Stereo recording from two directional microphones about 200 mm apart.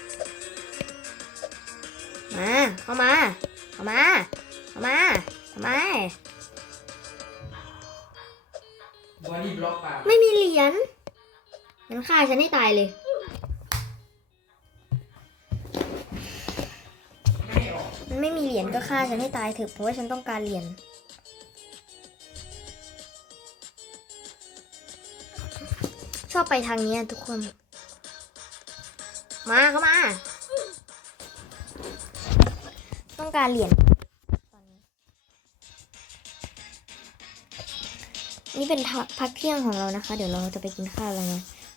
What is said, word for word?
มาเข้ามาเข้ามาเข้ามาทำไมบอดี้บล็อกป่ะไม่มีเหรียญงั้นฆ่าฉันให้ตายเลยไม่ออกมันไม่มีเหรียญก็ฆ่าฉันให้ตายเถอะเพราะว่าฉันต้องการเหรียญชอบไปทางนี้ทุกคนมาเข้ามาต้องการเหรียญตอนนี้นี่เป็นพักเที่ยงของเรานะคะเดี๋ยวเราจะไปกินข้าวแล้วนะ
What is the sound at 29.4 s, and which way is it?
Speech, 15° right (ahead or behind).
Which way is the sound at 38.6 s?
Centre (ahead or behind).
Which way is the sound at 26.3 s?
5° left (ahead or behind).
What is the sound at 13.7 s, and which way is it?
Music, 20° right (ahead or behind).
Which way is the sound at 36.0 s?
45° left (ahead or behind).